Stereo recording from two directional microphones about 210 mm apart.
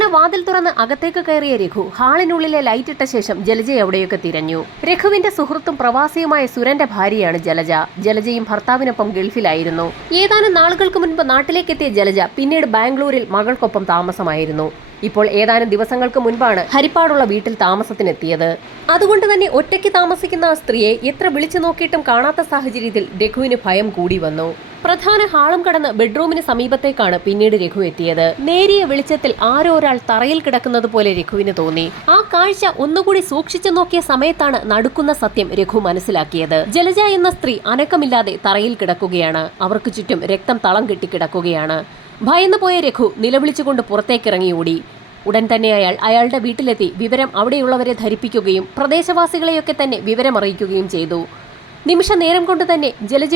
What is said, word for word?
വാതിൽ തുറന്ന് അകത്തേക്ക് കയറിയ രഘു ഹാളിനുള്ളിലെ ലൈറ്റ് ഇട്ട ശേഷം ജലജയെ അവിടെയൊക്കെ തിരഞ്ഞു. രഘുവിന്റെ സുഹൃത്തും പ്രവാസിയുമായ സുരന്റെ ഭാര്യയാണ് ജലജ. ജലജയും ഭർത്താവിനൊപ്പം ഗൾഫിലായിരുന്നു. ഏതാനും നാളുകൾക്ക് മുൻപ് നാട്ടിലേക്കെത്തിയ ജലജ പിന്നീട് ബാംഗ്ലൂരിൽ മകൾക്കൊപ്പം താമസമായിരുന്നു. ഇപ്പോൾ ഏതാനും ദിവസങ്ങൾക്ക് മുൻപാണ് ഹരിപ്പാടുള്ള വീട്ടിൽ താമസത്തിനെത്തിയത്. അതുകൊണ്ട് തന്നെ ഒറ്റയ്ക്ക് താമസിക്കുന്ന ആ സ്ത്രീയെ എത്ര വിളിച്ചു നോക്കിയിട്ടും കാണാത്ത സാഹചര്യത്തിൽ രഘുവിന് ഭയം കൂടി വന്നു. പ്രധാന ഹാളും കടന്ന് ബെഡ്റൂമിന് സമീപത്തേക്കാണ് പിന്നീട് രഘു എത്തിയത്. നേരിയ വെളിച്ചത്തിൽ ആരോ ഒരാൾ തറയിൽ കിടക്കുന്നത് പോലെ രഘുവിന് തോന്നി. ആ കാഴ്ച ഒന്നുകൂടി സൂക്ഷിച്ചു നോക്കിയ സമയത്താണ് നടുക്കുന്ന സത്യം രഘു മനസ്സിലാക്കിയത്. ജലജ എന്ന സ്ത്രീ അനക്കമില്ലാതെ തറയിൽ കിടക്കുകയാണ്. അവർക്ക് ചുറ്റും രക്തം തളം കെട്ടിക്കിടക്കുകയാണ്. ഭയന്നു പോയ രഘു നിലവിളിച്ചുകൊണ്ട് പുറത്തേക്കിറങ്ങി ഓടി. ഉടൻ തന്നെ അയാൾ അയാളുടെ വീട്ടിലെത്തി വിവരം അവിടെയുള്ളവരെ ധരിപ്പിക്കുകയും പ്രദേശവാസികളെയൊക്കെ തന്നെ വിവരമറിയിക്കുകയും ചെയ്തു. നിമിഷ നേരം കൊണ്ട് തന്നെ ജലജ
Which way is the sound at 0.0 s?
25° right (ahead or behind).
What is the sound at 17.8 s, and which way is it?
A woman's voice, 20° right (ahead or behind).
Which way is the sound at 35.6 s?
25° right (ahead or behind).